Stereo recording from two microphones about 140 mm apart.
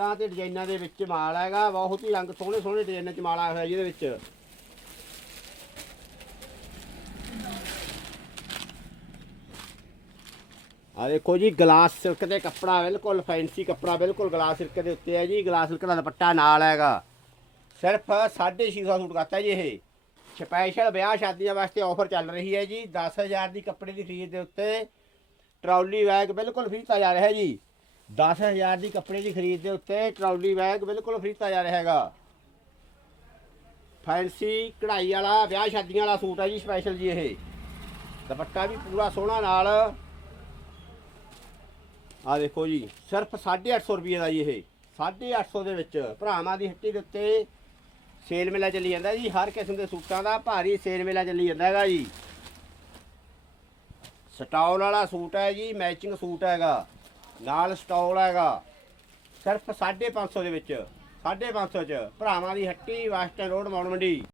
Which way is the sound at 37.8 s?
20° right (ahead or behind).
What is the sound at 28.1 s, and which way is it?
A man's voice, 60° right (ahead or behind).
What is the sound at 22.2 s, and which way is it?
Speech, 10° left (ahead or behind).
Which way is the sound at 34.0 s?
15° left (ahead or behind).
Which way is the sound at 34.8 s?
45° left (ahead or behind).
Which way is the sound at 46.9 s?
5° left (ahead or behind).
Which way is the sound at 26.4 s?
20° right (ahead or behind).